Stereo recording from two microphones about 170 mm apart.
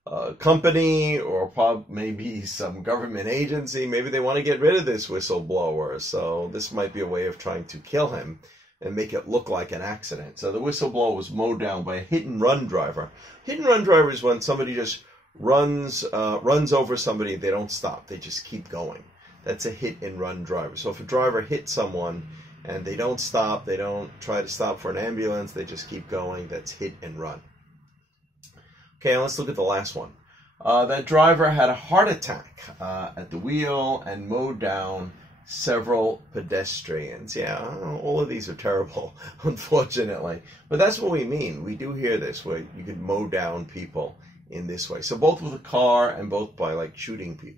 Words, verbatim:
uh, company or prob maybe some government agency. Maybe they want to get rid of this whistleblower. So this might be a way of trying to kill him and make it look like an accident. So the whistleblower was mowed down by a hit-and-run driver. Hit-and-run driver is when somebody just runs uh, runs over somebody. They don't stop. They just keep going. That's a hit-and-run driver. So if a driver hits someone and they don't stop, they don't try to stop for an ambulance, they just keep going, that's hit-and-run. Okay, let's look at the last one. Uh, that driver had a heart attack uh, at the wheel and mowed down several pedestrians. Yeah, all of these are terrible, unfortunately. But that's what we mean. We do hear this, where you can mow down people in this way. So both with a car and both by like shooting people.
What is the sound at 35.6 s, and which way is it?
Speech, 15° right (ahead or behind).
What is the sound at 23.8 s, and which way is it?
Speech, 20° right (ahead or behind).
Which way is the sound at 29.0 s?
20° right (ahead or behind).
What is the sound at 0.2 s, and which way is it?
Speech, 15° right (ahead or behind).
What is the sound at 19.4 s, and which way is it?
Speech, 20° right (ahead or behind).